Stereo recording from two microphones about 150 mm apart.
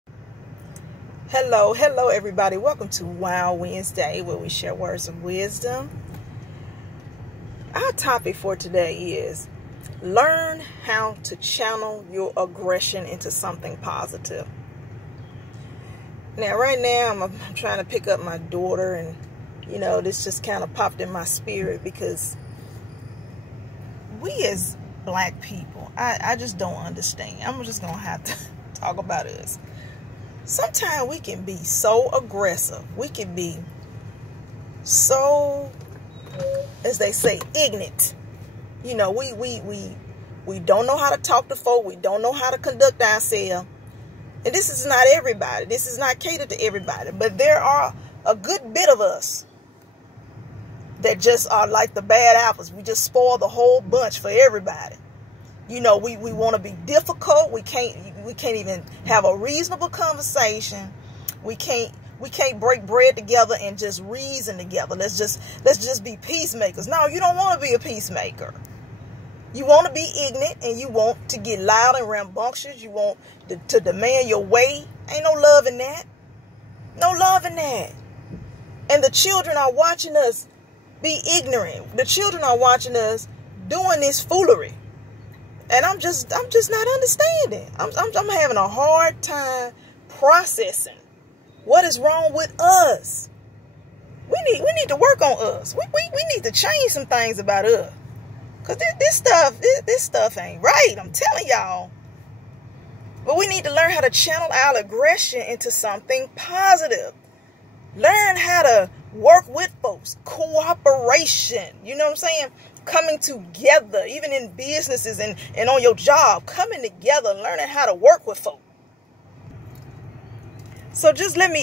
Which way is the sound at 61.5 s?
20° right (ahead or behind).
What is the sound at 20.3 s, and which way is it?
A woman's voice, 15° right (ahead or behind).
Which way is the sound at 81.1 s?
20° right (ahead or behind).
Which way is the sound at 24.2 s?
15° right (ahead or behind).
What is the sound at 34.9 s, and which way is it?
A woman's voice, 20° right (ahead or behind).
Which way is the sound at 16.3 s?
15° right (ahead or behind).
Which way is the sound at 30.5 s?
20° right (ahead or behind).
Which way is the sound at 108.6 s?
10° right (ahead or behind).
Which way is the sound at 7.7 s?
15° right (ahead or behind).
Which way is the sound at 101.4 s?
Centre (ahead or behind).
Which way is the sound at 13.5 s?
10° right (ahead or behind).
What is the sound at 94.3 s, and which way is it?
Speech, 15° right (ahead or behind).